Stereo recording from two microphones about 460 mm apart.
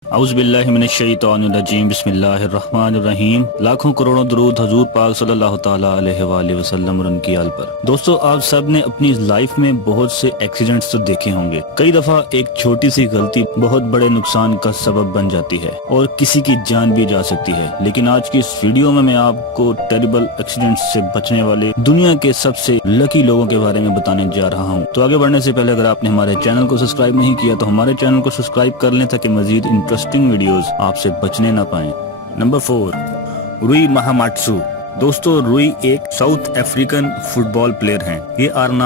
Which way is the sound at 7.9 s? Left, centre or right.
Centre.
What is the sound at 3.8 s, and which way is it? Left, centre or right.
Speech, left.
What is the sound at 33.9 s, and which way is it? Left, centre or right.
Speech, centre.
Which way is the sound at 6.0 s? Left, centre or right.
Centre.